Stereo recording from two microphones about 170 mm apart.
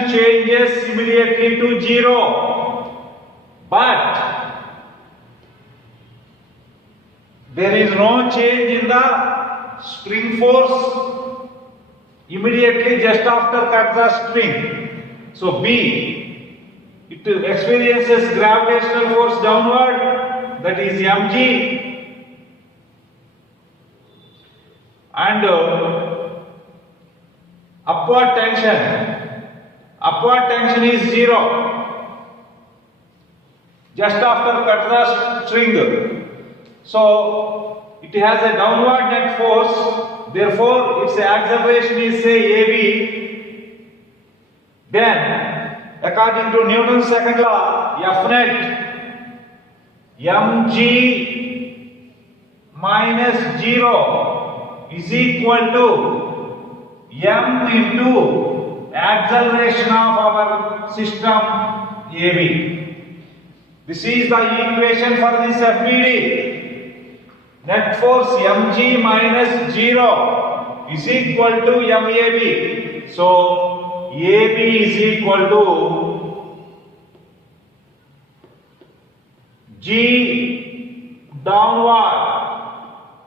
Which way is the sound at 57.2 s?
20° right (ahead or behind).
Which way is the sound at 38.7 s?
20° right (ahead or behind).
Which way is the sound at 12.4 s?
15° right (ahead or behind).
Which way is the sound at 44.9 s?
20° right (ahead or behind).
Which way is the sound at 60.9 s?
15° right (ahead or behind).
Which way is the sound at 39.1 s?
Centre (ahead or behind).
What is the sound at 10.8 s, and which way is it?
A man's voice, centre (ahead or behind).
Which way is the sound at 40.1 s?
20° right (ahead or behind).